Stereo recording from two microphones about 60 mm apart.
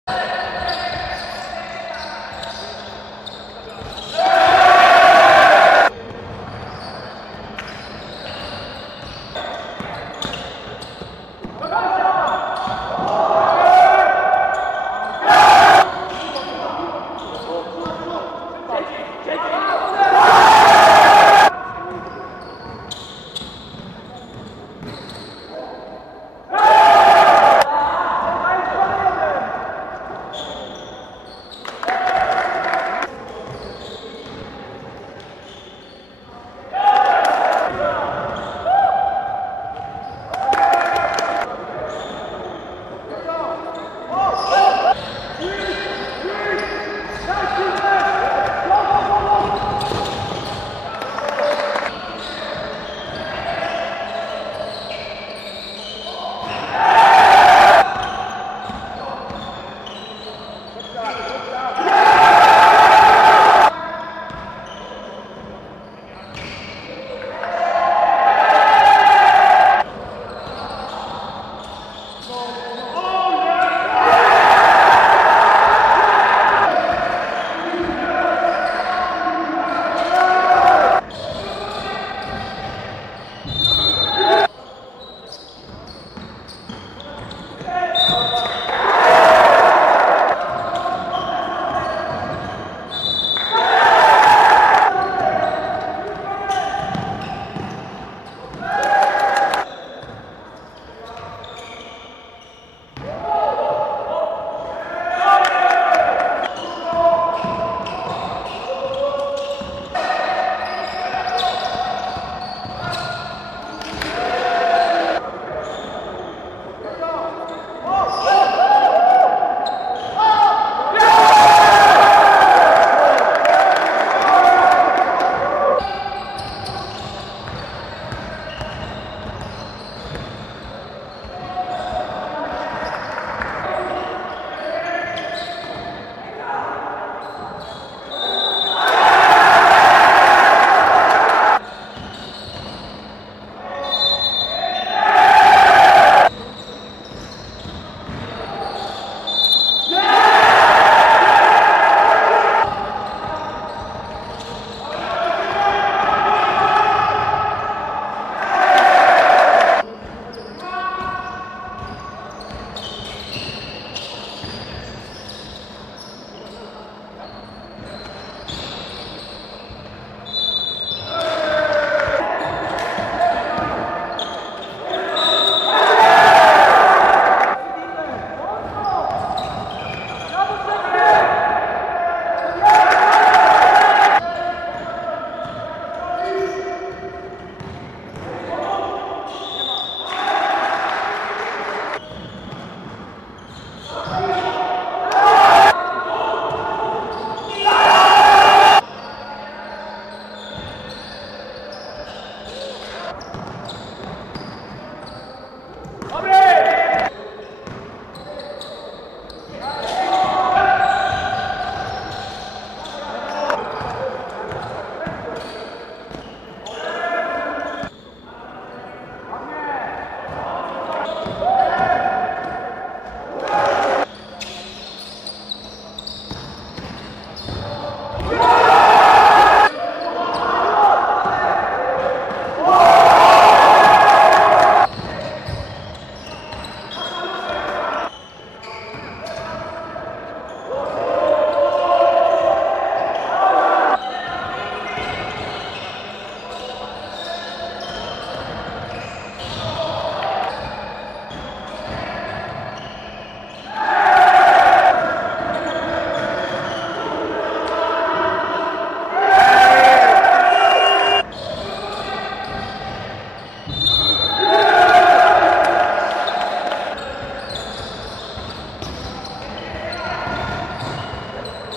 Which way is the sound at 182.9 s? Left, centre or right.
Left.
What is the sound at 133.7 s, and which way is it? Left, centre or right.
Basketball bounce, left.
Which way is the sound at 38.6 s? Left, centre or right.
Left.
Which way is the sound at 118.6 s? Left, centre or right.
Left.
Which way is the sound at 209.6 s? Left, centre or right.
Left.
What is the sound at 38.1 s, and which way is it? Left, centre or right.
Basketball bounce, left.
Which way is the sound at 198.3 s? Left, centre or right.
Centre.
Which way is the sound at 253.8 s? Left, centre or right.
Centre.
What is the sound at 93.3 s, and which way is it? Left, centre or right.
Basketball bounce, left.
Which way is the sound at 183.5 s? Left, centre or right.
Left.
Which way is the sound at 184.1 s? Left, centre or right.
Left.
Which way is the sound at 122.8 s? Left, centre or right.
Left.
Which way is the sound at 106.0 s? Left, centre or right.
Left.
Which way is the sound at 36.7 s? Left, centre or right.
Left.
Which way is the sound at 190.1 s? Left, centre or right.
Left.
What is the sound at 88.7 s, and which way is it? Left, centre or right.
Basketball bounce, left.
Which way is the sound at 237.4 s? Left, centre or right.
Centre.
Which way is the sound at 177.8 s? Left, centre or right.
Left.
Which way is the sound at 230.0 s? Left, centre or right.
Left.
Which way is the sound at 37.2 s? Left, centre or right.
Left.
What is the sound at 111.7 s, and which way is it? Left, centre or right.
Basketball bounce, centre.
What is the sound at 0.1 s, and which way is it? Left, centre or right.
Basketball bounce, centre.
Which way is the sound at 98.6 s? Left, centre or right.
Left.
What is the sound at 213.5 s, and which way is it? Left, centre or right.
Basketball bounce, left.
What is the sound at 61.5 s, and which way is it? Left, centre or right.
Basketball bounce, left.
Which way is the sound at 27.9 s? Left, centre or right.
Left.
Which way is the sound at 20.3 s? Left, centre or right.
Centre.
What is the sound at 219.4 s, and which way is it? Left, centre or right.
Vehicle, left.